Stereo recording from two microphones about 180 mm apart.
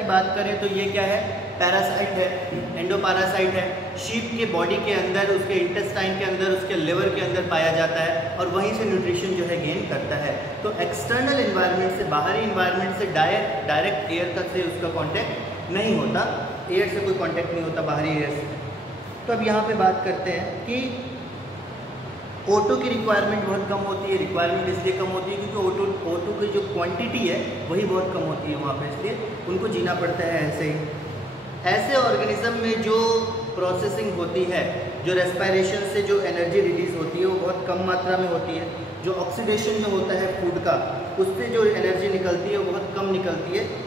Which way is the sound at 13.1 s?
5° left (ahead or behind).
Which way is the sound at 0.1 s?
10° right (ahead or behind).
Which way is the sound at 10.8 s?
15° right (ahead or behind).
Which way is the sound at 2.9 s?
5° right (ahead or behind).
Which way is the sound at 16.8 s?
10° left (ahead or behind).